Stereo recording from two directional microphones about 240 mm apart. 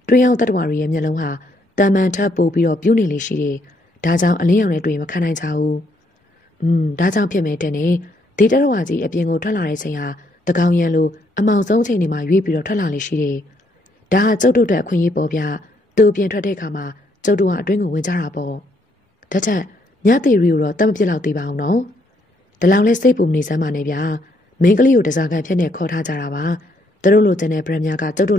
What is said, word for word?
တွင်းရောက်တတ်တော်ရဲ့မျက်လုံးဟာတမန်ထပ်ပိုးပြီးတော့ပြုံးနေလေရှိတယ်။ဒါကြောင့်အလင်းရောင်နဲ့တွေ့မခံနိုင်ကြဘူး။อืมဒါကြောင့်ဖြစ်မယ်တဲ့နဲ့ဒေတတော်ကြီးအပြင်ကိုထွက်လာတဲ့ချိန်ဟာတကောင်ရန်လိုအမောင်ဆုံးချိန်တွေမှာရွေးပြီးတော့ထွက်လာလေရှိတယ်။ဒါဟာကျုပ်တို့အတွက်အခွင့်အရေးပေါ်ပြသူပြင်ထွက်တဲ့အခါမှာကျုပ်တို့ကအတွင်းကိုဝင်ကြတာပေါ့။ဒါချက်ညသေးရီကိုတော့တတ်မပြစ်လောက်သေးပါအောင်နော်။ဒါလောက်လဲစိတ်ပူနေစမ်းပါနဲ့ဗျာ။မင်းကလေးကိုတစားကန်ဖြစ်နေခေါ်ထားကြတာပါ။သူတို့လိုချင်တဲ့ဗရမ်များကကျုပ်တို့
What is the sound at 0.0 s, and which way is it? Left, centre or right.
A woman's voice, left.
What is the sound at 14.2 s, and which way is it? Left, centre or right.
A woman's voice, left.